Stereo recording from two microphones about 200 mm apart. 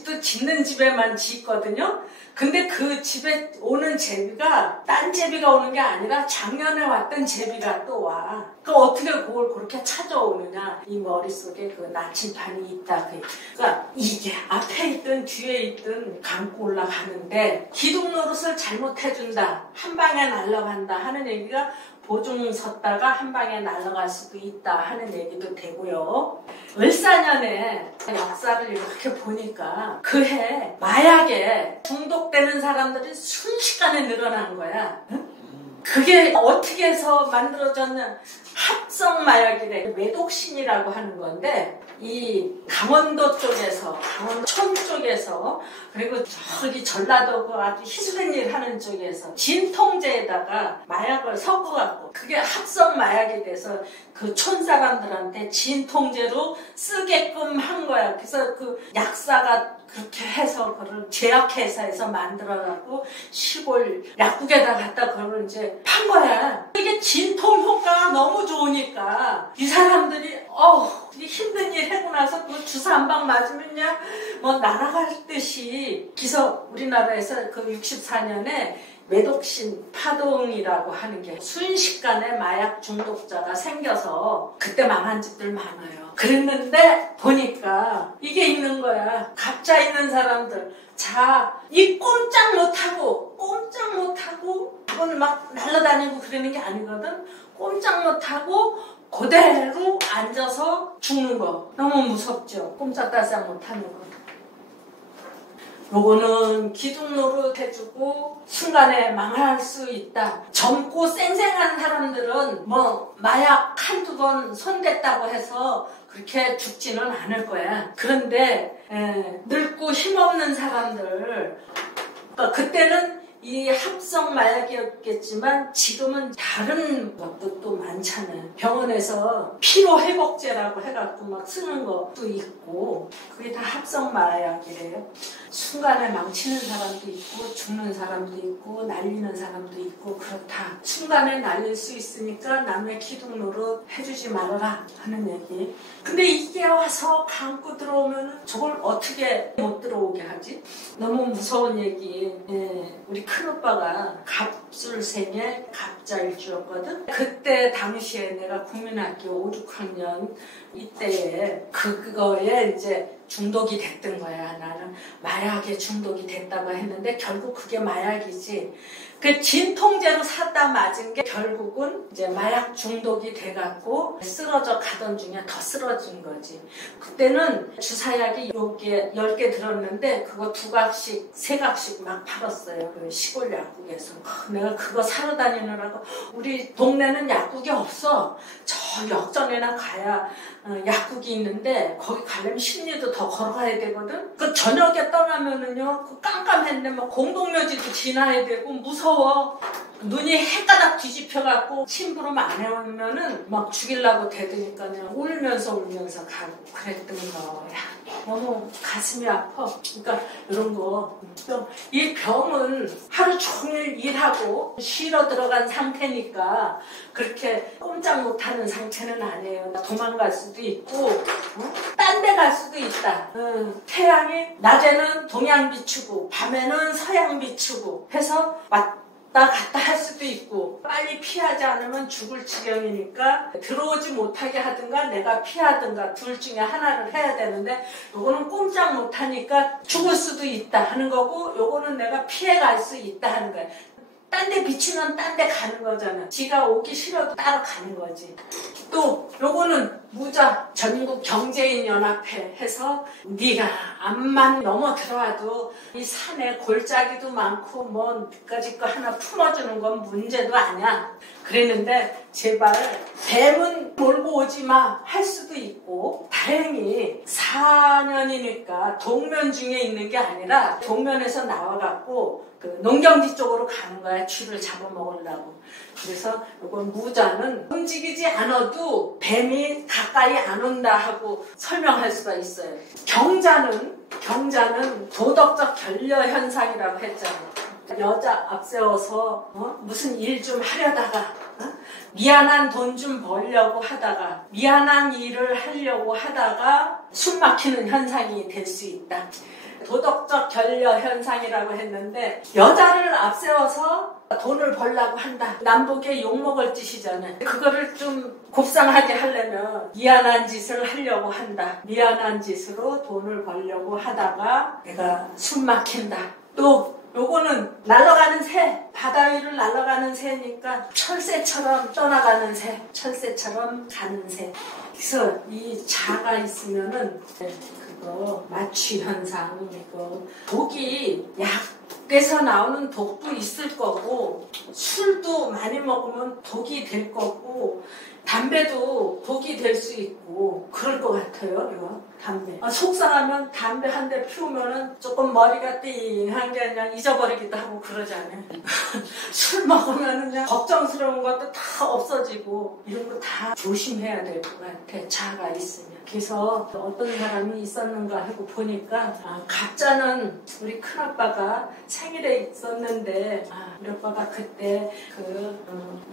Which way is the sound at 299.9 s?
Centre (ahead or behind).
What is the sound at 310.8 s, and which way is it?
A woman's voice, centre (ahead or behind).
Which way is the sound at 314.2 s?
Centre (ahead or behind).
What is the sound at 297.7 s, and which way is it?
A woman's voice, centre (ahead or behind).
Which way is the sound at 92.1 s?
Centre (ahead or behind).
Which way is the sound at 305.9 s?
Centre (ahead or behind).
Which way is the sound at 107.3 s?
Centre (ahead or behind).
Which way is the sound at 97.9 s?
Centre (ahead or behind).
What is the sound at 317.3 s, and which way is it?
A woman's voice, centre (ahead or behind).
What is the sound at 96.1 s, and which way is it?
A man's voice, centre (ahead or behind).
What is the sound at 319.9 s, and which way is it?
A woman's voice, centre (ahead or behind).